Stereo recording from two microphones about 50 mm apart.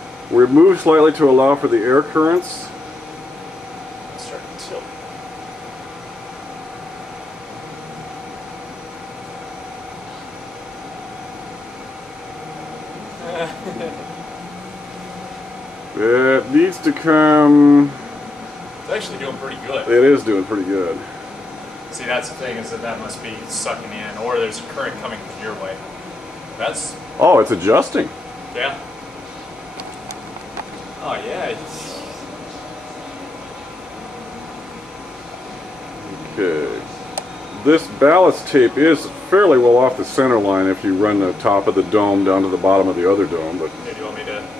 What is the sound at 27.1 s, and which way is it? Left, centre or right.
Speech, right.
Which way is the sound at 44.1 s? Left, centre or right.
Centre.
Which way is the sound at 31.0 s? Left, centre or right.
Centre.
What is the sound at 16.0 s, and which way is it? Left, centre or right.
Speech, right.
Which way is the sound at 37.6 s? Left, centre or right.
Right.